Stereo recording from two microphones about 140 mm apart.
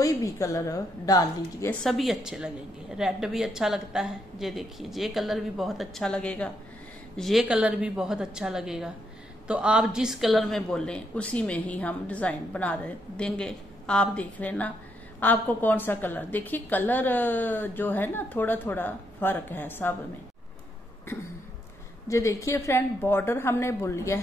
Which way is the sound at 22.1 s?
20° left (ahead or behind).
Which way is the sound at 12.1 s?
10° left (ahead or behind).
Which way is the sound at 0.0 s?
25° left (ahead or behind).